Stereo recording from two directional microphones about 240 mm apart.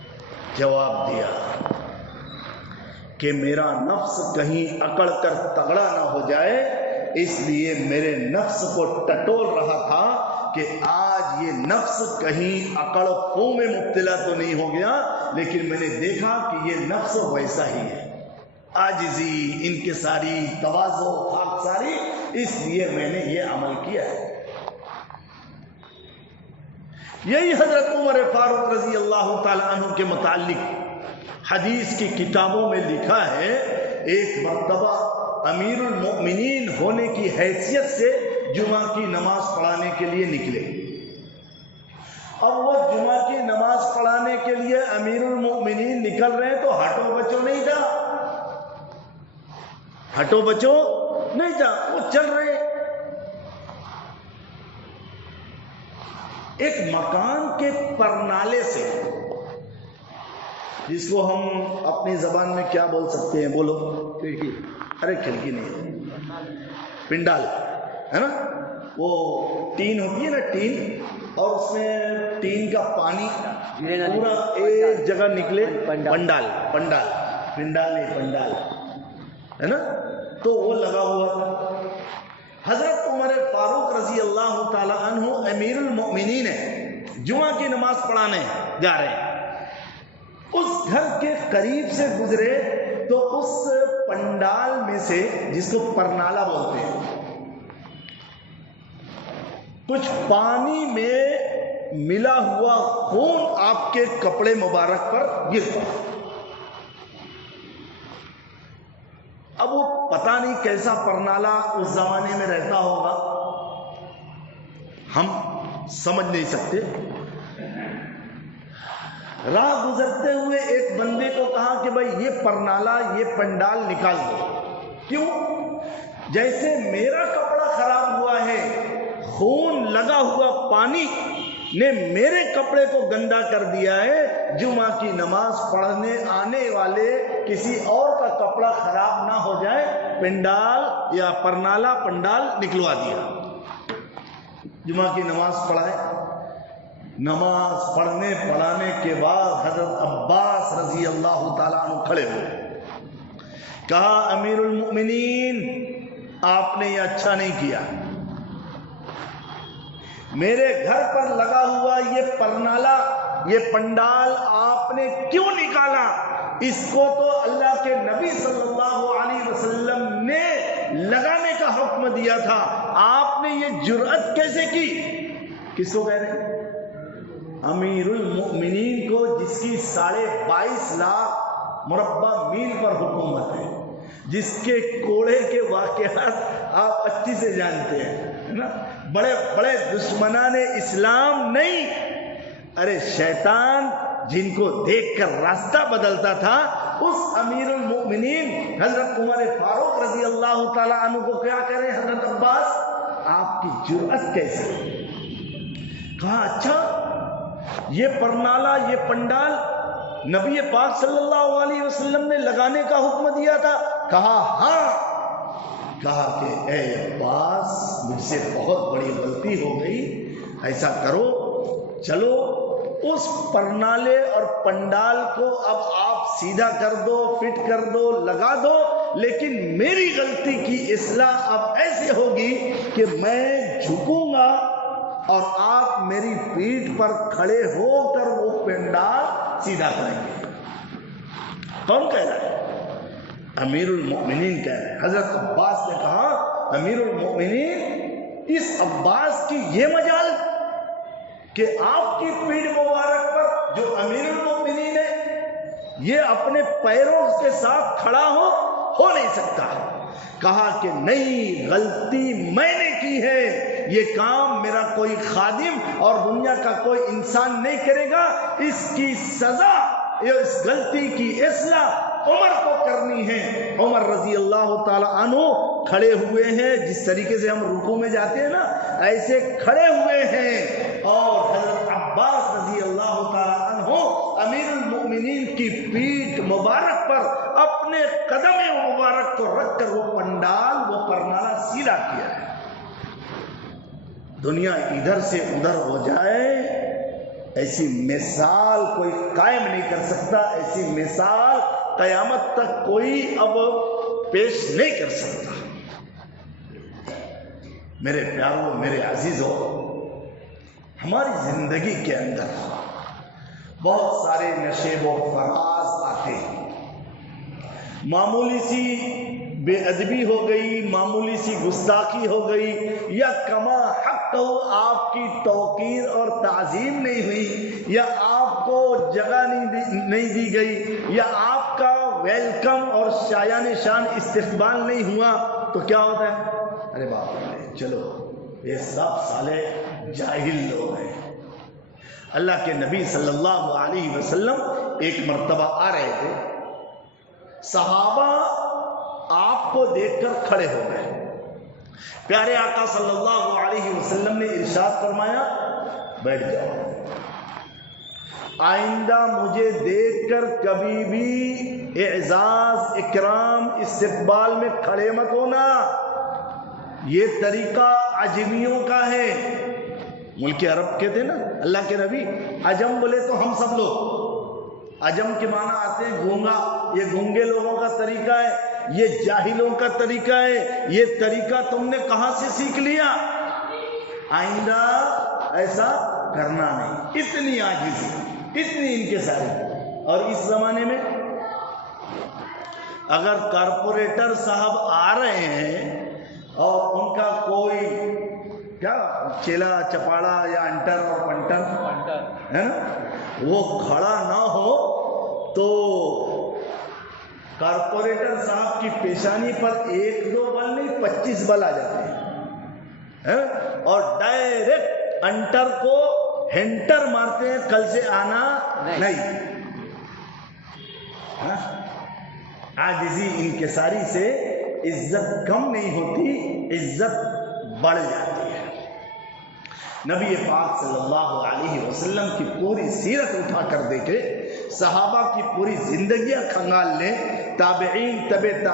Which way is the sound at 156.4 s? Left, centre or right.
Left.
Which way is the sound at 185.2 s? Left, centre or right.
Left.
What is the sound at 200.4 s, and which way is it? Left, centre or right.
A man's voice, left.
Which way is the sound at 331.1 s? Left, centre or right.
Left.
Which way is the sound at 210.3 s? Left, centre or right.
Left.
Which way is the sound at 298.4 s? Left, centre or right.
Left.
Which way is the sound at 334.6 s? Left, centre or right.
Left.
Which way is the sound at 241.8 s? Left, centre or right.
Left.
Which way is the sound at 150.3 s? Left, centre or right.
Left.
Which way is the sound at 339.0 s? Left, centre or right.
Left.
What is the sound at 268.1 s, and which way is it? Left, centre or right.
A man's voice, left.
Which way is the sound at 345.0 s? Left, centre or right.
Left.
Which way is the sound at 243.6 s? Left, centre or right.
Left.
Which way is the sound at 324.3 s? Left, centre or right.
Left.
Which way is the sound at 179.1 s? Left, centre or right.
Left.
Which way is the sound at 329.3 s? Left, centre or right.
Left.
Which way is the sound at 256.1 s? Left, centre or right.
Left.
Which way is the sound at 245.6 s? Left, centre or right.
Left.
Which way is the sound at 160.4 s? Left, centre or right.
Left.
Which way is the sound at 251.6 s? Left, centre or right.
Left.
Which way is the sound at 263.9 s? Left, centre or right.
Left.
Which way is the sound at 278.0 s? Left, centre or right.
Left.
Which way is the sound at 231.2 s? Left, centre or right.
Left.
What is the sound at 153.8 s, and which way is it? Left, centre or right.
A man's voice, left.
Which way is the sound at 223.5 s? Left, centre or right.
Left.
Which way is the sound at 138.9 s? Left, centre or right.
Left.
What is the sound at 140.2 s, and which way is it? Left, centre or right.
A man's voice, left.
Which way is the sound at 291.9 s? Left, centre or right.
Left.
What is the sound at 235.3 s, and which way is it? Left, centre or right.
Music, left.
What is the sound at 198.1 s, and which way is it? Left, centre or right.
A man's voice, left.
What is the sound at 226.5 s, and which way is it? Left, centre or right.
A man's voice, left.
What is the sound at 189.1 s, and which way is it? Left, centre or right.
A man's voice, left.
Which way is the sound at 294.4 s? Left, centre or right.
Left.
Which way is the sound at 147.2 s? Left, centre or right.
Left.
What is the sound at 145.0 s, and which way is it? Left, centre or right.
A man's voice, left.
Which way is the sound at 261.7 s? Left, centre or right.
Left.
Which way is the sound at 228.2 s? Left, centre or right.
Left.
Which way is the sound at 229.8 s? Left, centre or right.
Left.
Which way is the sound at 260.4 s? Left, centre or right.
Left.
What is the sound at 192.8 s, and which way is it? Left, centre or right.
A man's voice, left.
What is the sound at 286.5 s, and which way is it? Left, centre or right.
A man's voice, left.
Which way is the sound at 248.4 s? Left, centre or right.
Left.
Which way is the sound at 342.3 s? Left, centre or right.
Left.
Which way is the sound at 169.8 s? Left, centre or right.
Left.